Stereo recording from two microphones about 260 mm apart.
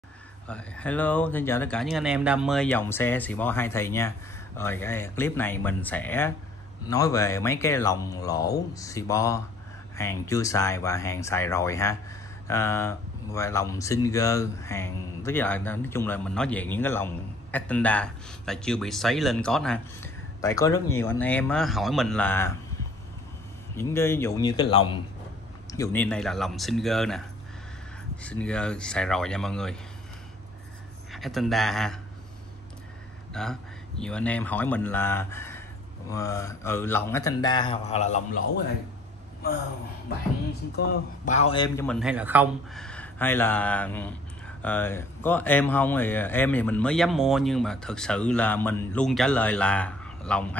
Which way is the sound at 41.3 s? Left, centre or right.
Left.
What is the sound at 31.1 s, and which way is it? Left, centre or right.
A man's voice, centre.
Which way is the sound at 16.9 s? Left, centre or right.
Centre.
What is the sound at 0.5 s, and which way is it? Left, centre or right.
Speech, centre.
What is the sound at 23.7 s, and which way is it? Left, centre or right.
A man's voice, centre.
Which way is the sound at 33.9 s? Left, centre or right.
Centre.